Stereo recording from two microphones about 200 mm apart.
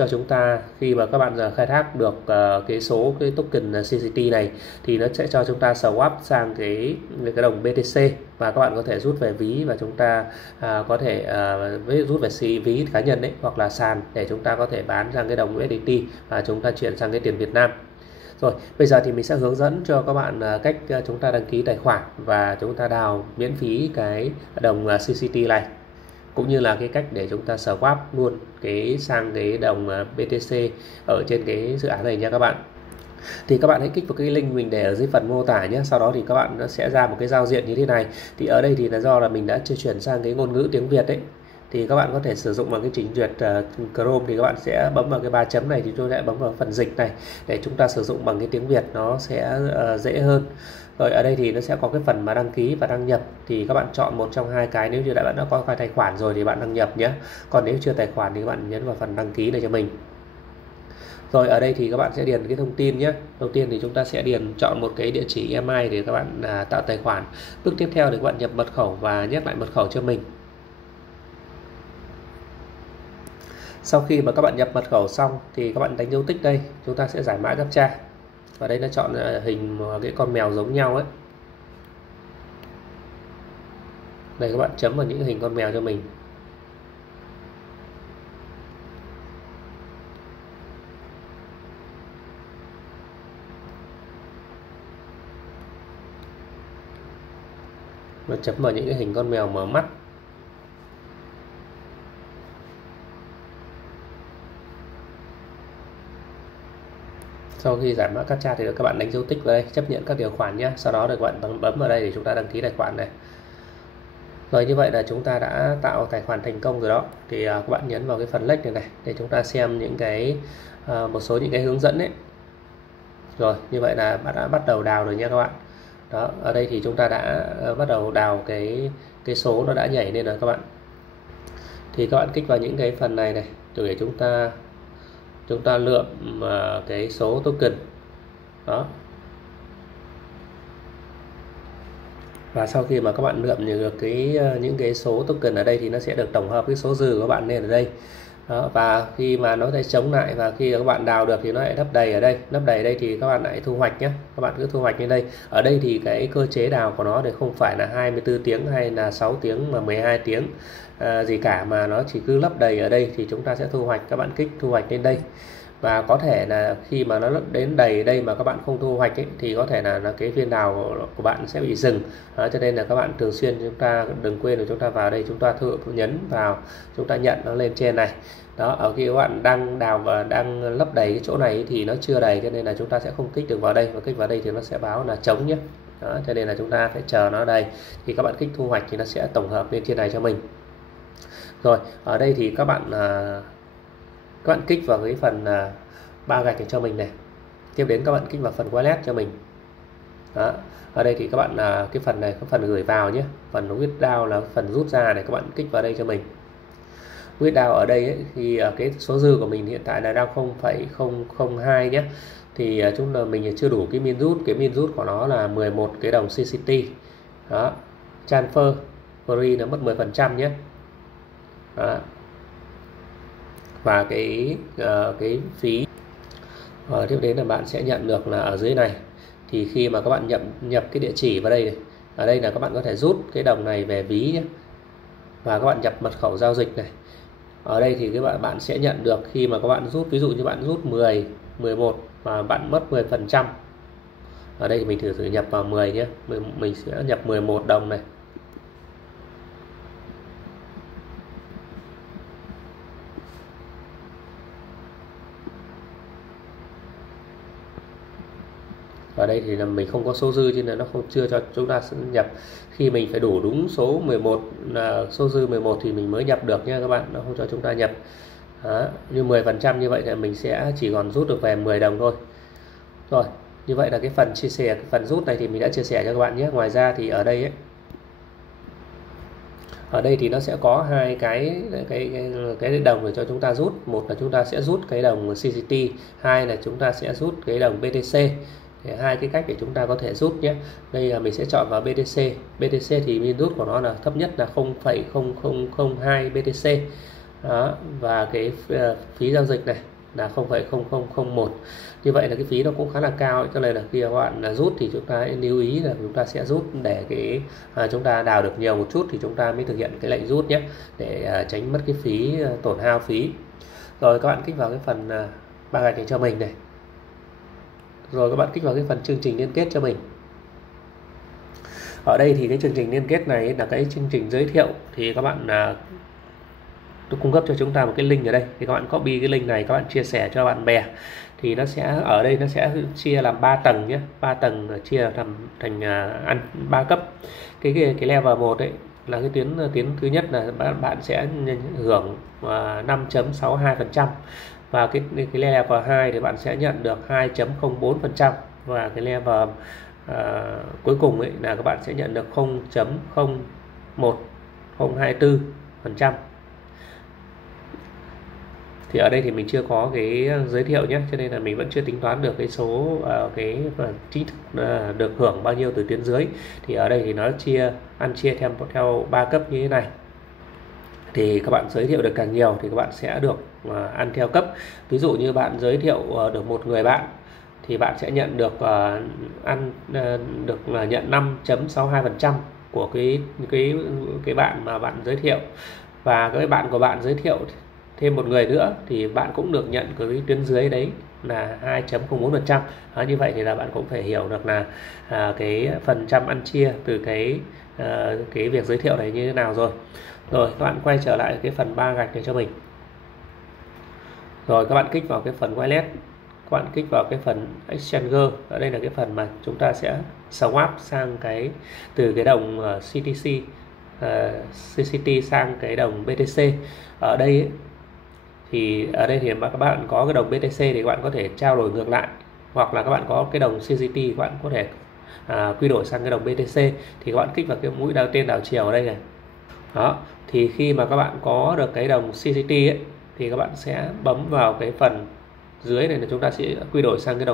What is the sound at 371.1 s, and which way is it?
A man's voice, centre (ahead or behind).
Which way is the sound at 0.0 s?
5° left (ahead or behind).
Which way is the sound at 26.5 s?
Centre (ahead or behind).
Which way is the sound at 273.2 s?
5° left (ahead or behind).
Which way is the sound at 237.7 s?
5° left (ahead or behind).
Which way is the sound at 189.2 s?
10° left (ahead or behind).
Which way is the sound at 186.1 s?
5° left (ahead or behind).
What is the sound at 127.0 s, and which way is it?
Speech, 5° left (ahead or behind).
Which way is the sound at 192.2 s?
15° right (ahead or behind).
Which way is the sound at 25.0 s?
20° right (ahead or behind).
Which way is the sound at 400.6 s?
5° right (ahead or behind).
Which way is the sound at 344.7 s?
Centre (ahead or behind).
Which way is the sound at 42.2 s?
20° right (ahead or behind).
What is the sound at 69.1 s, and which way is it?
Speech, 5° left (ahead or behind).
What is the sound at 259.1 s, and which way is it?
Speech, 10° left (ahead or behind).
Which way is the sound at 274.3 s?
20° right (ahead or behind).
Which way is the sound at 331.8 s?
Centre (ahead or behind).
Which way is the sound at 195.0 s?
Centre (ahead or behind).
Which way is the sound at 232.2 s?
Centre (ahead or behind).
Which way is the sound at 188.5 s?
15° right (ahead or behind).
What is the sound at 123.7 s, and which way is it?
Speech, 5° left (ahead or behind).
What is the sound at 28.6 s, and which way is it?
Speech, 5° left (ahead or behind).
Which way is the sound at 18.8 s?
Centre (ahead or behind).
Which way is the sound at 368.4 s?
Centre (ahead or behind).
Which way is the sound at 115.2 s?
5° left (ahead or behind).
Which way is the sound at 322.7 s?
Centre (ahead or behind).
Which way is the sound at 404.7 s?
Centre (ahead or behind).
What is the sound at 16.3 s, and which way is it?
Speech, 5° left (ahead or behind).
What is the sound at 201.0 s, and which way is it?
Speech, 5° left (ahead or behind).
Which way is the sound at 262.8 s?
10° left (ahead or behind).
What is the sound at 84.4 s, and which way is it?
Speech, centre (ahead or behind).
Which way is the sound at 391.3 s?
Centre (ahead or behind).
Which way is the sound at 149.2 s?
5° left (ahead or behind).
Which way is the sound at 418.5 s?
Centre (ahead or behind).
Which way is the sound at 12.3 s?
20° right (ahead or behind).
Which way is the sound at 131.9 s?
5° left (ahead or behind).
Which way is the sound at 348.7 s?
Centre (ahead or behind).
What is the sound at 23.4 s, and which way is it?
Speech, 10° left (ahead or behind).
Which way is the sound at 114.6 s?
5° left (ahead or behind).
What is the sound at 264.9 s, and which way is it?
Speech, 10° left (ahead or behind).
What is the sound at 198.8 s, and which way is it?
Speech, 5° left (ahead or behind).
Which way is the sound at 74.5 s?
Centre (ahead or behind).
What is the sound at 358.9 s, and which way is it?
A man's voice, centre (ahead or behind).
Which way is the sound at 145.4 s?
10° left (ahead or behind).